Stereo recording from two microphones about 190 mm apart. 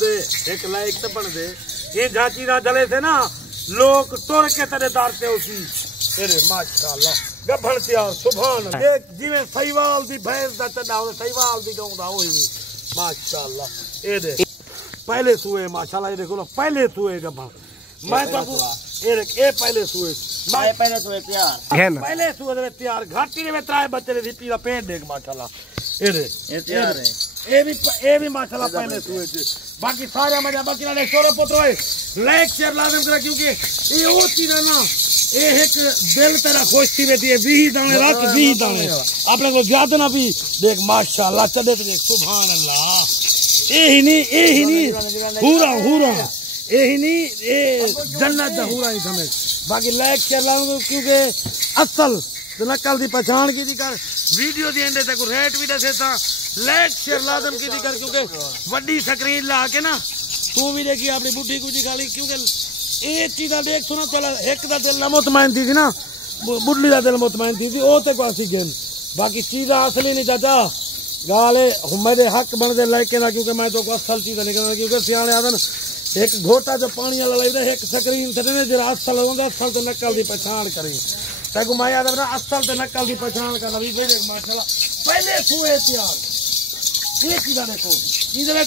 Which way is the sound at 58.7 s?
15° left (ahead or behind).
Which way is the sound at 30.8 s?
45° right (ahead or behind).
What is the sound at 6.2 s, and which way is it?
Speech, 10° left (ahead or behind).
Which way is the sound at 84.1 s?
70° right (ahead or behind).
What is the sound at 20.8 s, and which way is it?
Speech, 25° right (ahead or behind).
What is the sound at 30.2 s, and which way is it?
Speech, 20° right (ahead or behind).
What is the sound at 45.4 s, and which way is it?
Speech, 40° right (ahead or behind).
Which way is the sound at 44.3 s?
35° right (ahead or behind).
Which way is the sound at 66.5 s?
20° left (ahead or behind).